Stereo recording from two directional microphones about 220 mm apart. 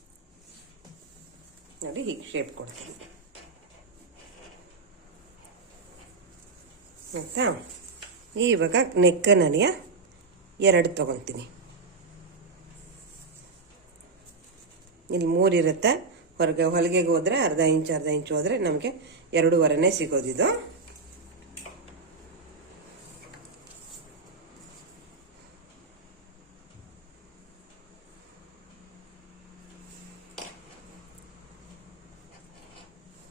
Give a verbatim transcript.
ನೋಡಿ ಹೀಗೆ ಶೇಪ್ ಕೊಡ್ತೀನಿ ಆಯಿತಾ. ಇವಾಗ ನೆಕ್ಕನೆಯ ಎರಡು ತೊಗೊತೀನಿ. ಇಲ್ಲಿ ಮೂರಿರುತ್ತೆ, ಹೊರಗೆ ಹೊಲಿಗೆಗೆ ಹೋದರೆ ಅರ್ಧ ಇಂಚು ಅರ್ಧ ಇಂಚು ಹೋದರೆ ನಮಗೆ ಎರಡೂವರೆನೇ ಸಿಗೋದಿದು.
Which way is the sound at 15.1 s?
50° right (ahead or behind).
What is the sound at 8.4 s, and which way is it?
Speech, 55° right (ahead or behind).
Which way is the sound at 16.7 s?
50° right (ahead or behind).